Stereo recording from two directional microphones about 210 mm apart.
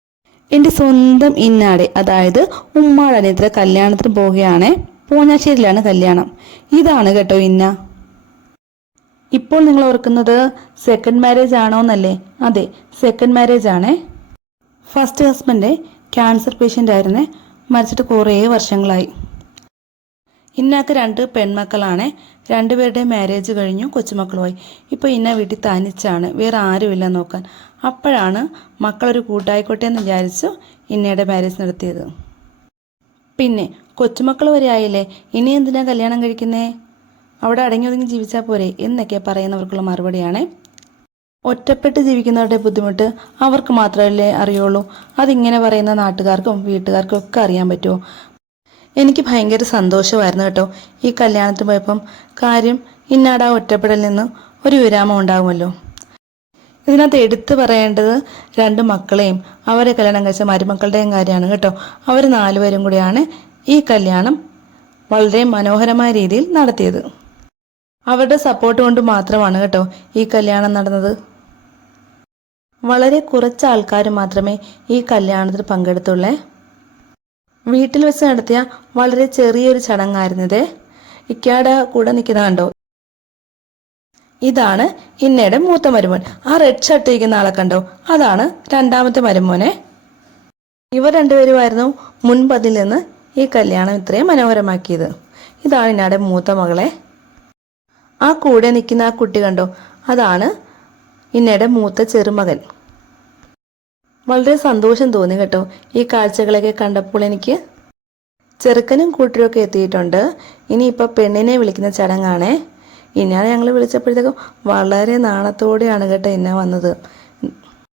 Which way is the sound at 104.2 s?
25° right (ahead or behind).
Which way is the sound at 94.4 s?
25° right (ahead or behind).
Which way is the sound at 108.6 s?
25° right (ahead or behind).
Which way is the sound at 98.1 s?
25° right (ahead or behind).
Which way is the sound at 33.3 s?
30° right (ahead or behind).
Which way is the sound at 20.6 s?
35° right (ahead or behind).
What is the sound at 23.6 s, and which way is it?
Speech, 30° right (ahead or behind).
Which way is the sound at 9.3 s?
35° right (ahead or behind).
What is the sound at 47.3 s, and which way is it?
A woman's voice, 30° right (ahead or behind).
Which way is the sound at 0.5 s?
50° right (ahead or behind).